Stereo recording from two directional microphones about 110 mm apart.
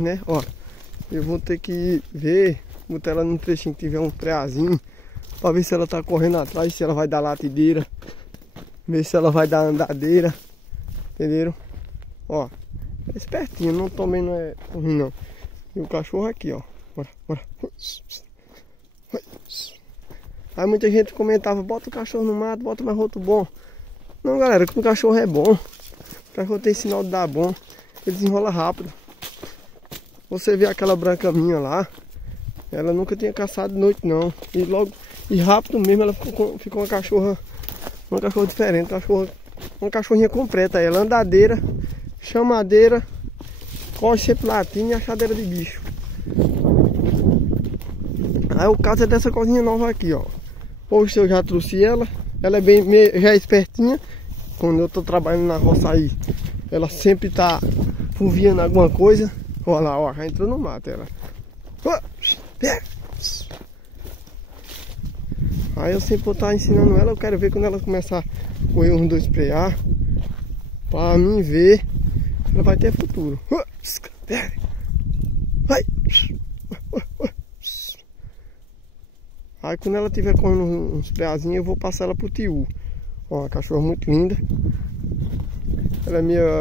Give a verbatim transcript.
Né, ó, eu vou ter que ver, botar ela num trechinho que tiver um preazinho, pra ver se ela tá correndo atrás, se ela vai dar latideira, ver se ela vai dar andadeira, entenderam? Ó, é espertinho, não também não é ruim não. E o cachorro aqui, ó, bora, bora. Aí muita gente comentava, bota o cachorro no mato, bota mais outro bom. Não, galera, que o cachorro é bom, o cachorro tem sinal de dar bom, ele desenrola rápido. Você vê aquela branca minha lá, ela nunca tinha caçado de noite não. E logo, e rápido mesmo, ela ficou, ficou uma cachorra, uma cachorra diferente, cachorra, uma cachorrinha completa. Ela andadeira, chamadeira, corre sempre latindo e achadeira de bicho. Aí o caso é dessa coisinha nova aqui, ó. Hoje eu já trouxe ela, ela é bem, já é espertinha. Quando eu tô trabalhando na roça aí, ela sempre tá fuviando alguma coisa. Olha lá, ó, já entrou no mato ela. Aí eu sempre vou estar ensinando ela. Eu quero ver quando ela começar a correr uns dois prear, pra mim ver, ela vai ter futuro. Aí quando ela tiver correndo uns preazinhos, eu vou passar ela pro tio. Ó, uma cachorra muito linda. Ela é minha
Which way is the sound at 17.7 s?
35° left (ahead or behind).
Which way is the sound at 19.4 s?
45° left (ahead or behind).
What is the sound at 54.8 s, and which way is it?
Speech, 10° left (ahead or behind).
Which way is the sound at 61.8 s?
30° left (ahead or behind).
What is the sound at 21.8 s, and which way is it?
Speech, 35° left (ahead or behind).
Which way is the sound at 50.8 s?
45° left (ahead or behind).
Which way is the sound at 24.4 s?
15° left (ahead or behind).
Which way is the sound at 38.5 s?
30° left (ahead or behind).